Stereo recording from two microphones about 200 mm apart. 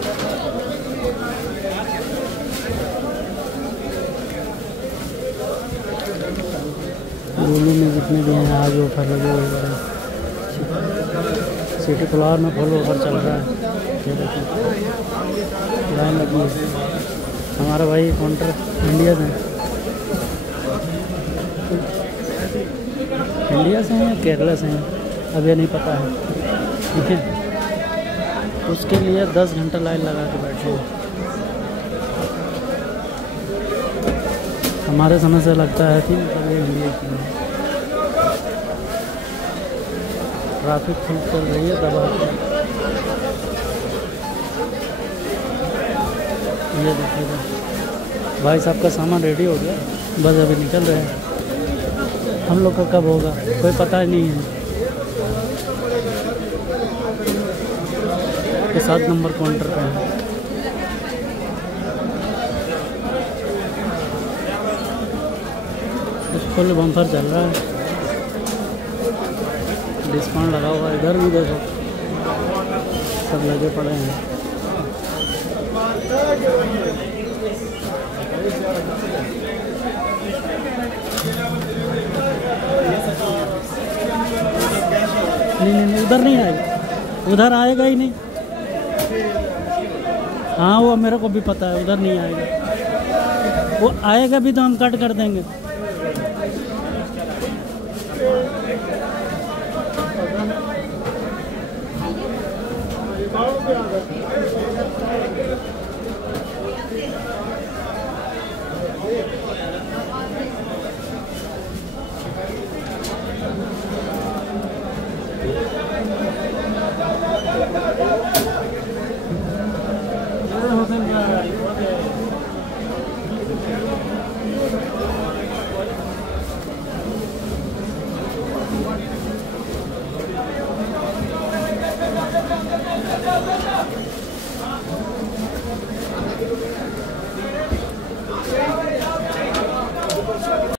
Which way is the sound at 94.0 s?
25° left (ahead or behind).